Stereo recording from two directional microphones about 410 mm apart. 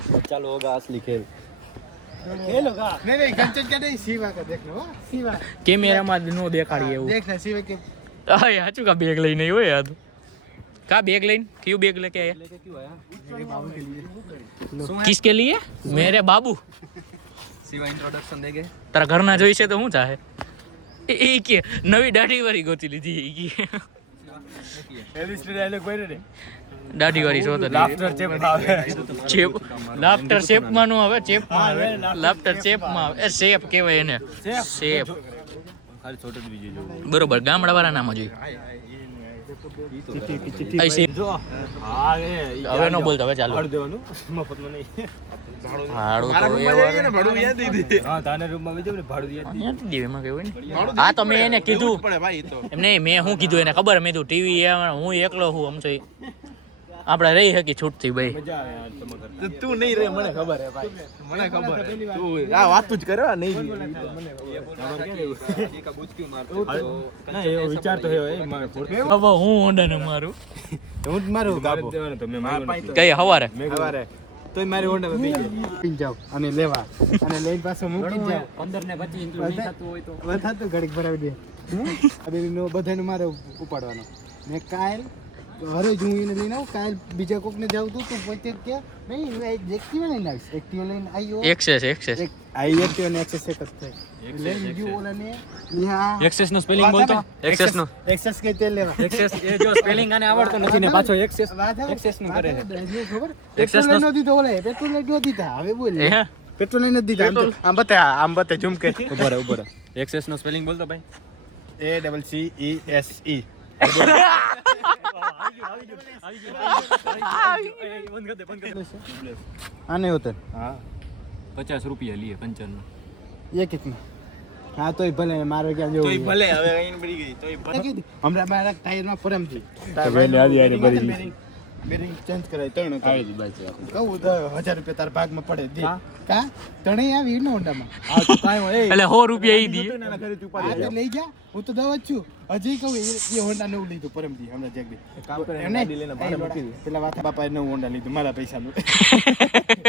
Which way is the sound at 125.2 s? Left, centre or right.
Centre.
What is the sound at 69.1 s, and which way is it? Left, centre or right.
Speech, centre.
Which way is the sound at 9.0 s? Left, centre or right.
Centre.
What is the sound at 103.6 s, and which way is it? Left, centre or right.
Speech, centre.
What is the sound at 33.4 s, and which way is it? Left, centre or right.
Speech, right.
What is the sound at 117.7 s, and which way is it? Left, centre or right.
Speech, right.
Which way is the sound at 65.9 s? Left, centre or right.
Right.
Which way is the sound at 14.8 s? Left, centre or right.
Centre.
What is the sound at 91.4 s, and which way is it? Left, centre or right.
Speech, centre.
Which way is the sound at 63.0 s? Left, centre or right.
Centre.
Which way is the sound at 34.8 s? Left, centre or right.
Right.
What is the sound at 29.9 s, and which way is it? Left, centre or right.
Speech, right.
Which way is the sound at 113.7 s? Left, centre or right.
Centre.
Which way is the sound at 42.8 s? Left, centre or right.
Centre.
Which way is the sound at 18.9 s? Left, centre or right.
Centre.